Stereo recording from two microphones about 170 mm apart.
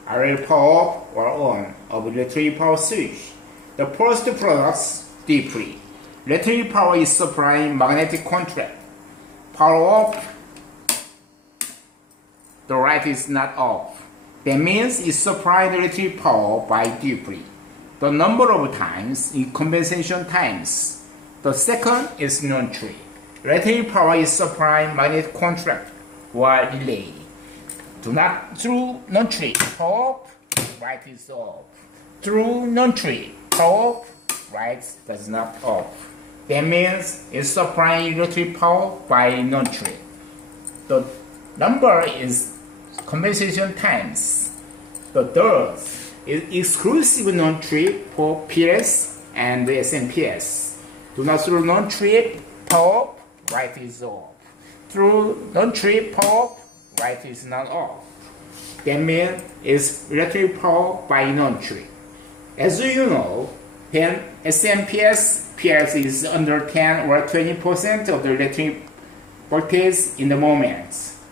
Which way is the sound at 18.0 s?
35° right (ahead or behind).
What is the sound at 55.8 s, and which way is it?
Speech, 90° right.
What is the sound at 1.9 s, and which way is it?
Speech, 45° right (ahead or behind).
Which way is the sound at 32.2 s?
55° right (ahead or behind).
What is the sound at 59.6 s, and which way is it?
Speech, 50° right (ahead or behind).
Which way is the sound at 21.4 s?
30° right (ahead or behind).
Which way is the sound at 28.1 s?
45° right (ahead or behind).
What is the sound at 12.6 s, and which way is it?
Speech, 30° right (ahead or behind).